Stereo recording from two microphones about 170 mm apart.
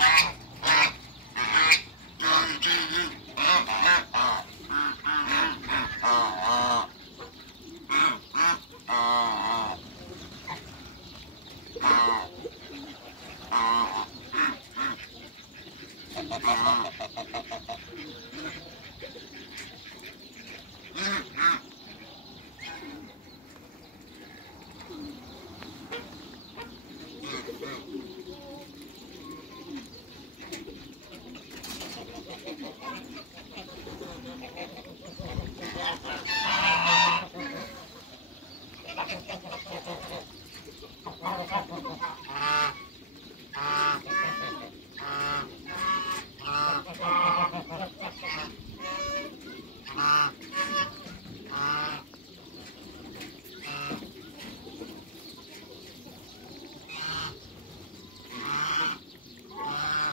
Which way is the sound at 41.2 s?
30° left (ahead or behind).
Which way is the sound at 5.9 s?
45° left (ahead or behind).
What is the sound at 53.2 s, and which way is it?
Water, 50° left (ahead or behind).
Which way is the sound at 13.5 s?
50° left (ahead or behind).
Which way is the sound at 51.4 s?
50° left (ahead or behind).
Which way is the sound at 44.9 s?
55° left (ahead or behind).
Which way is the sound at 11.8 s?
50° left (ahead or behind).